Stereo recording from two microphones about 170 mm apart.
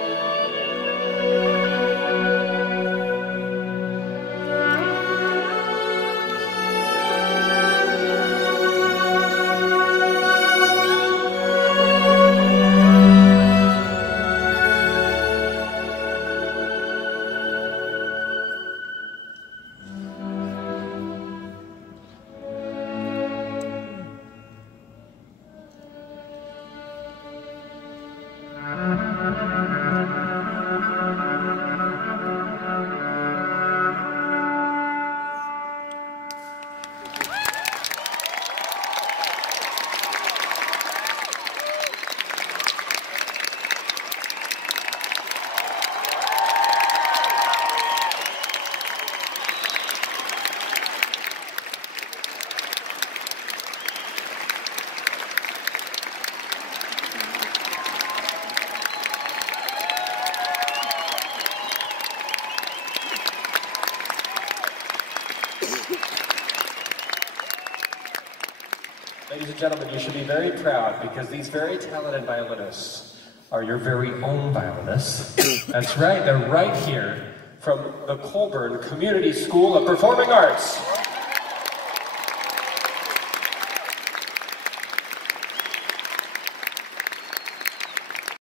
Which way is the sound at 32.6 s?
15° left (ahead or behind).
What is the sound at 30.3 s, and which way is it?
Music, 15° left (ahead or behind).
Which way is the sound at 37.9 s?
85° left.